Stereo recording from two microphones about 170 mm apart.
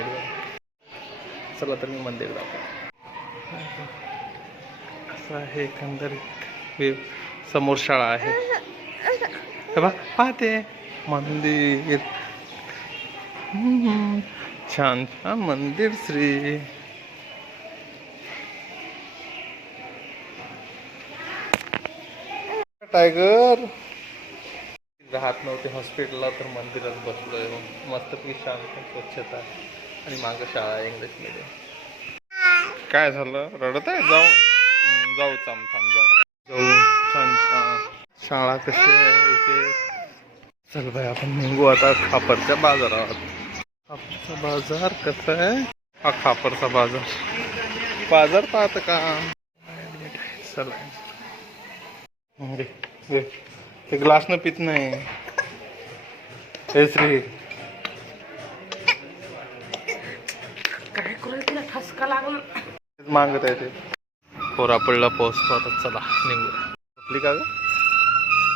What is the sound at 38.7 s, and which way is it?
Baby cry, 35° right (ahead or behind).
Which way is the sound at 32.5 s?
5° right (ahead or behind).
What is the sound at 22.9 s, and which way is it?
Speech, 10° left (ahead or behind).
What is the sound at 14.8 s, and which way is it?
Speech, 10° right (ahead or behind).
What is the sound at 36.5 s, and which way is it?
Crying, 20° right (ahead or behind).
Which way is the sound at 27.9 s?
20° left (ahead or behind).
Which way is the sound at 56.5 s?
15° left (ahead or behind).